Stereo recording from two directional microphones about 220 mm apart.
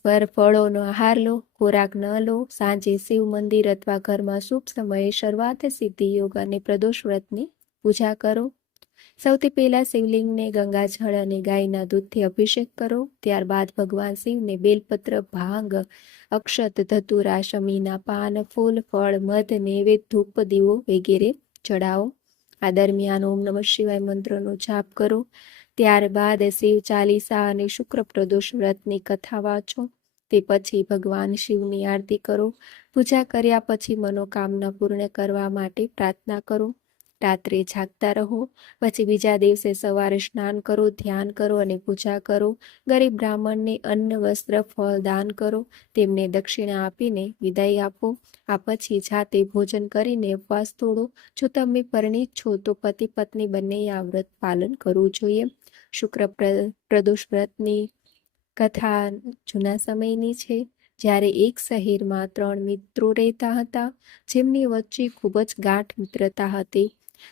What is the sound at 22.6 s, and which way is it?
A woman's voice, 35° left (ahead or behind).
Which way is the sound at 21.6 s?
35° left (ahead or behind).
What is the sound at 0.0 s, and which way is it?
Speech, 35° left (ahead or behind).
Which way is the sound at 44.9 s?
40° left (ahead or behind).